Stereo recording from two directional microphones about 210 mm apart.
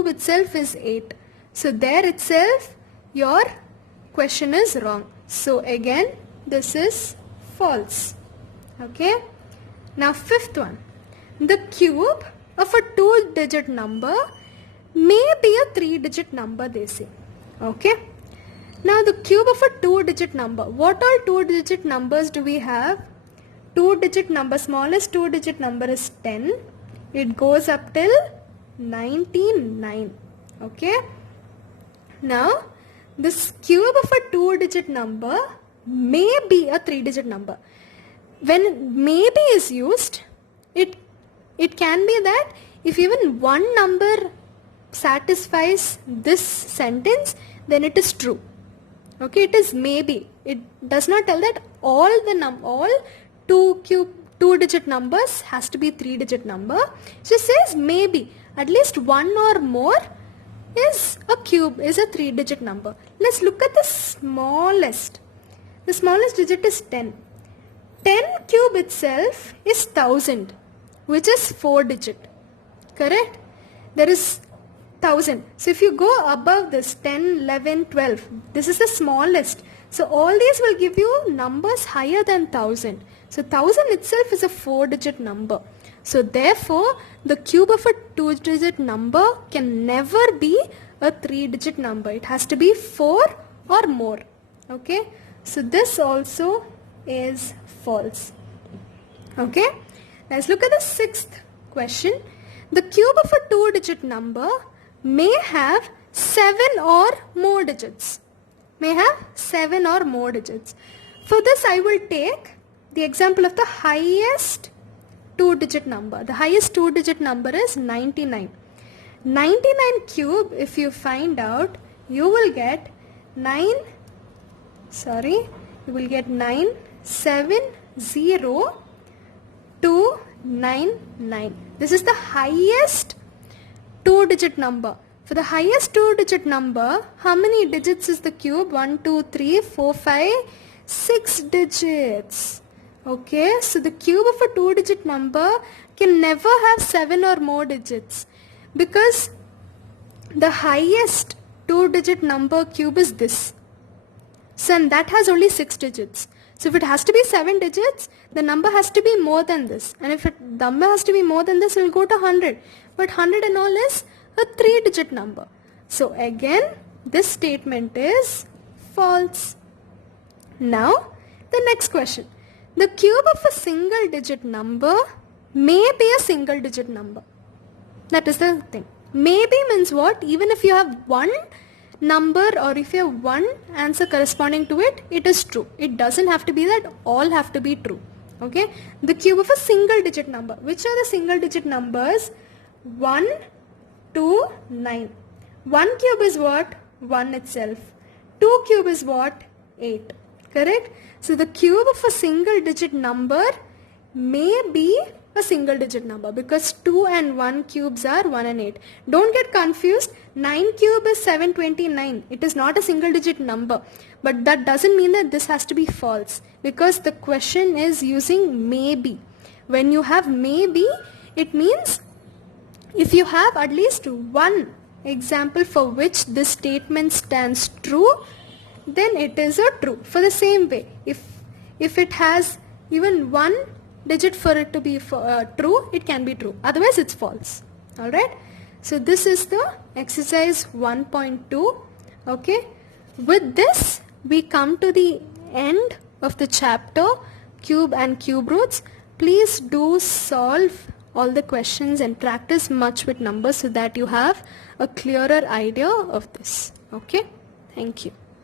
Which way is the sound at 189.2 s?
50° left (ahead or behind).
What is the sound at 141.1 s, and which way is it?
A woman's voice, 50° left (ahead or behind).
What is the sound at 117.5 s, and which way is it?
A woman's voice, 55° left (ahead or behind).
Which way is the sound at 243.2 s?
50° left (ahead or behind).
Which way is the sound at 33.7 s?
45° left (ahead or behind).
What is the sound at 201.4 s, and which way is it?
A woman's voice, 55° left (ahead or behind).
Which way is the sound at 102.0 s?
45° left (ahead or behind).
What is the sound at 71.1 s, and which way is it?
A woman's voice, 50° left (ahead or behind).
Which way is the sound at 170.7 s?
55° left (ahead or behind).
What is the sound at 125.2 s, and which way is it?
A woman's voice, 45° left (ahead or behind).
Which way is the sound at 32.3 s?
50° left (ahead or behind).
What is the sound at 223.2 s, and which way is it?
Speech, 55° left (ahead or behind).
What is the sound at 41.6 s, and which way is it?
Speech, 50° left (ahead or behind).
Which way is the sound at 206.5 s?
50° left (ahead or behind).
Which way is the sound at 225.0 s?
50° left (ahead or behind).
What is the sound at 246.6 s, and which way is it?
A woman's voice, 50° left (ahead or behind).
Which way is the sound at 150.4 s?
50° left (ahead or behind).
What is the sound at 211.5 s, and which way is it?
A woman's voice, 50° left (ahead or behind).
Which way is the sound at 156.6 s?
55° left (ahead or behind).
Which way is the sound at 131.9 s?
45° left (ahead or behind).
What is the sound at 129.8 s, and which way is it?
A woman's voice, 50° left (ahead or behind).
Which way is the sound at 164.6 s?
55° left (ahead or behind).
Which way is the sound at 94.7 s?
45° left (ahead or behind).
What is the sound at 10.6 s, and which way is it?
A woman's voice, 50° left (ahead or behind).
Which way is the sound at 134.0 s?
55° left (ahead or behind).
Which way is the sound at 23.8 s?
40° left (ahead or behind).